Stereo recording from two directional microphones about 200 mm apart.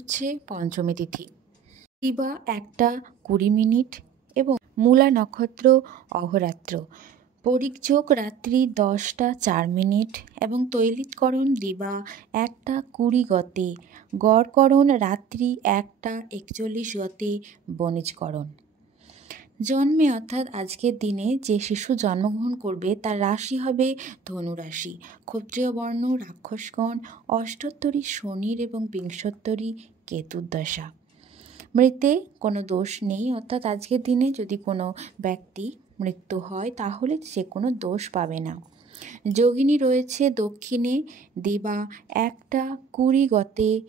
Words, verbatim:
হচ্ছে পঞ্চমী তিথি, দিবা একটা কুড়ি মিনিট এবং মূলা নক্ষত্র অহরাত্র, পরিযোগ রাত্রি দশটা চার মিনিট এবং তৈলিতকরণ দিবা একটা কুড়ি গতে, গড়করণ রাত্রি একটা একচল্লিশ গতে, বণিজকরণ। জন্মে অর্থাৎ আজকের দিনে যে শিশু জন্মগ্রহণ করবে তার রাশি হবে ধনুরাশি, ক্ষত্রিয় বর্ণ, রাক্ষসগণ, অষ্টোত্তরী শনির এবং বিংশোত্তরী কেতুর দশা। মৃতে কোনো দোষ নেই, অর্থাৎ আজকের দিনে যদি কোনো ব্যক্তি মৃত্যু হয় তাহলে সে কোনো দোষ পাবে না। যোগিনী রয়েছে দক্ষিণে দিবা একটা কুড়ি গতে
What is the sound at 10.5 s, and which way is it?
Speech, 35° right (ahead or behind).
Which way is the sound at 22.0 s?
30° right (ahead or behind).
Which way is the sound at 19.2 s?
40° right (ahead or behind).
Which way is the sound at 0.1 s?
40° right (ahead or behind).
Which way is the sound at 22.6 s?
35° right (ahead or behind).